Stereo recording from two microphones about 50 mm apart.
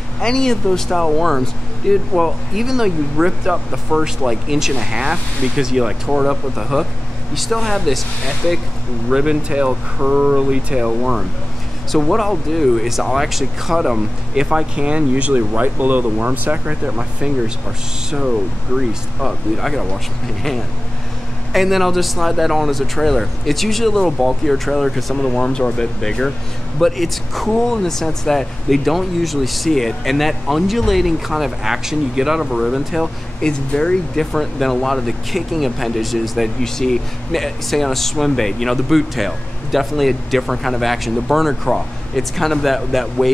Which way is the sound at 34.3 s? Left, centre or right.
Centre.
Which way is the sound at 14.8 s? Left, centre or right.
Right.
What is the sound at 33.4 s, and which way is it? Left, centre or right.
Speech, centre.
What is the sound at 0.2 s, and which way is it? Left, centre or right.
Speech, centre.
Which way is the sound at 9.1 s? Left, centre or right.
Centre.